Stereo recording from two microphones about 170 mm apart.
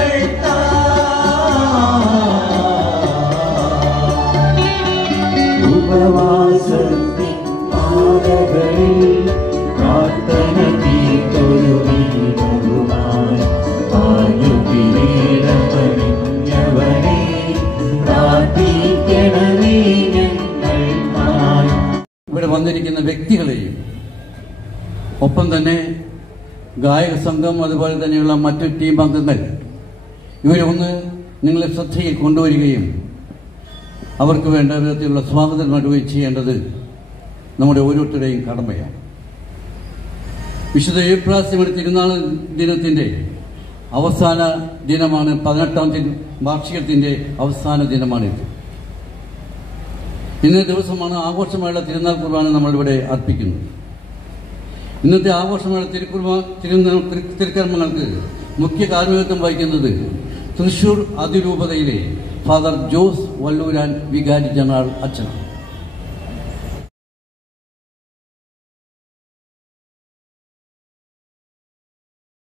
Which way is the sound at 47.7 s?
25° right (ahead or behind).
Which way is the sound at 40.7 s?
25° right (ahead or behind).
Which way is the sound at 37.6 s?
10° right (ahead or behind).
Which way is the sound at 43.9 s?
30° right (ahead or behind).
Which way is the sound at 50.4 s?
30° right (ahead or behind).